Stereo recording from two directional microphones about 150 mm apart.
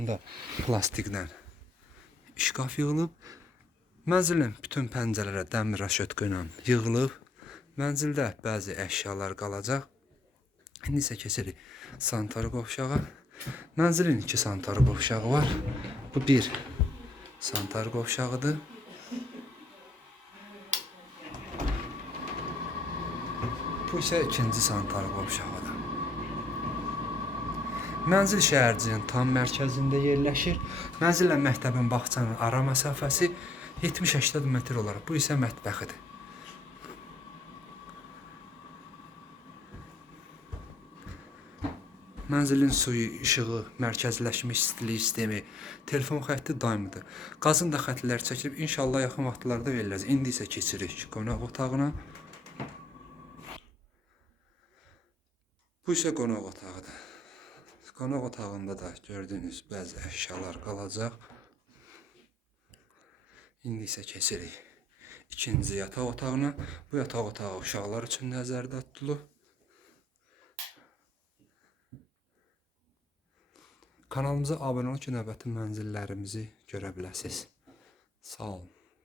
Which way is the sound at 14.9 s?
30° right (ahead or behind).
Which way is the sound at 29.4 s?
45° right (ahead or behind).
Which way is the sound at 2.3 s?
5° right (ahead or behind).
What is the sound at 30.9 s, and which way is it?
Speech, 20° right (ahead or behind).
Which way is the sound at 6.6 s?
10° right (ahead or behind).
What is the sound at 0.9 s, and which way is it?
Speech, 5° right (ahead or behind).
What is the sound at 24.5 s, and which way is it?
Speech, 20° right (ahead or behind).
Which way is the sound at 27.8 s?
20° right (ahead or behind).